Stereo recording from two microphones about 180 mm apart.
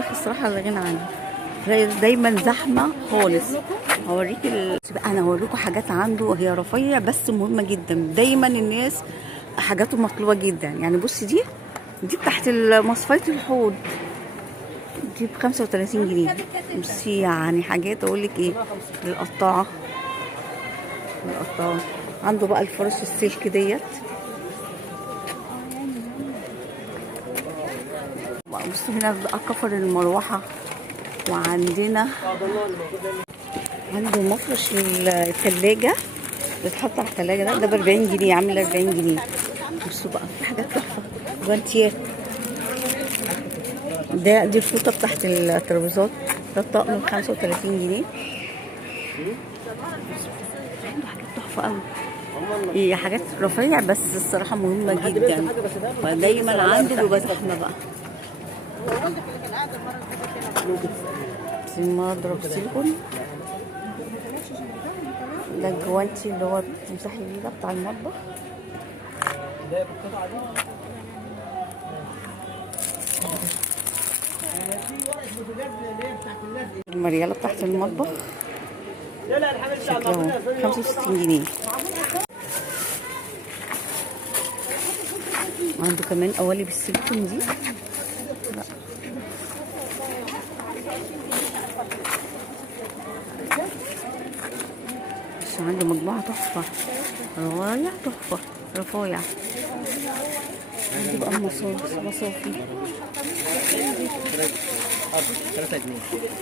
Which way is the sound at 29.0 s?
15° right (ahead or behind).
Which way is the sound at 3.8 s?
5° left (ahead or behind).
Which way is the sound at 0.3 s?
20° right (ahead or behind).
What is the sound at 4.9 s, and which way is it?
A woman's voice, 15° right (ahead or behind).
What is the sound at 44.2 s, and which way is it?
A woman's voice, 20° right (ahead or behind).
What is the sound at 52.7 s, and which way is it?
A woman's voice, 10° right (ahead or behind).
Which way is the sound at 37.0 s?
5° right (ahead or behind).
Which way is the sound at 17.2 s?
5° left (ahead or behind).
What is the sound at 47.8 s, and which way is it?
A woman's voice, 15° right (ahead or behind).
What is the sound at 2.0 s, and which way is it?
Speech, 10° right (ahead or behind).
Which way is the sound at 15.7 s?
Centre (ahead or behind).